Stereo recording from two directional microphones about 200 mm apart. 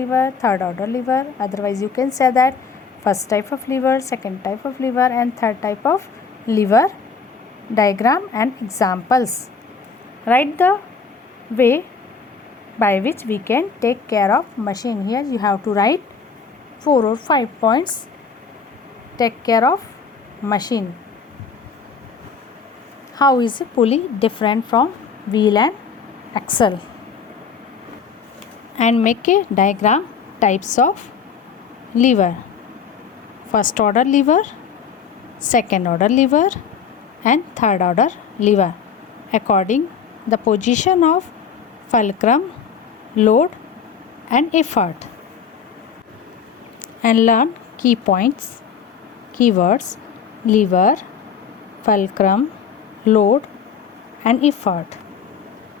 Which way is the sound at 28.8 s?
35° left (ahead or behind).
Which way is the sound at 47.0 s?
40° left (ahead or behind).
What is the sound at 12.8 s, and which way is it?
A woman's voice, 10° left (ahead or behind).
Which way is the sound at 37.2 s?
40° left (ahead or behind).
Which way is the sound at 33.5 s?
40° left (ahead or behind).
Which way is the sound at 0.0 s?
15° left (ahead or behind).